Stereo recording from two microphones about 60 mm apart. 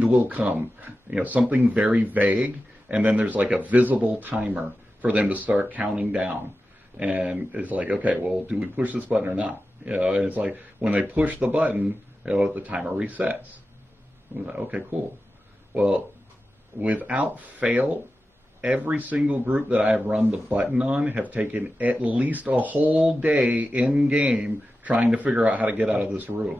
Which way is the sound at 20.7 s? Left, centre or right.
Centre.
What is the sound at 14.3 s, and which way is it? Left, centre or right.
Speech, right.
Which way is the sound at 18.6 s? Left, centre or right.
Right.